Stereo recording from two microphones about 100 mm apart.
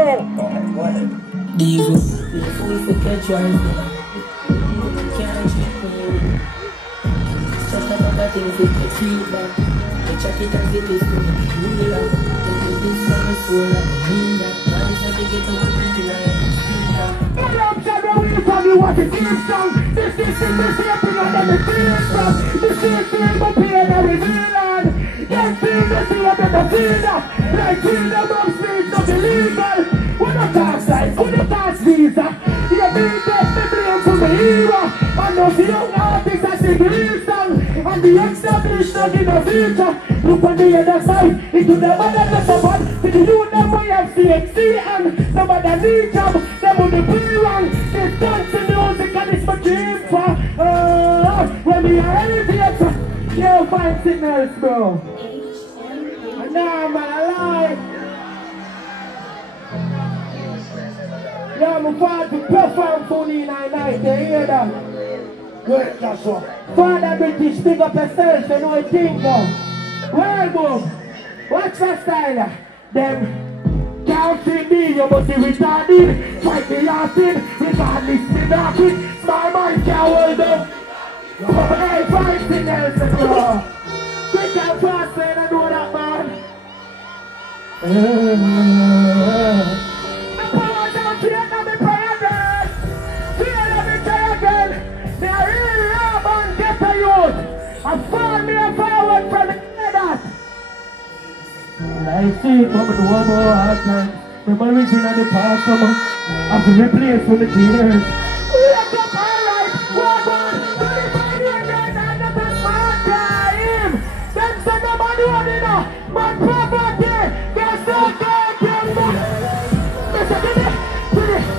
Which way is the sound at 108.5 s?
35° right (ahead or behind).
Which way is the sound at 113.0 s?
35° right (ahead or behind).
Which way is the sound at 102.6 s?
25° right (ahead or behind).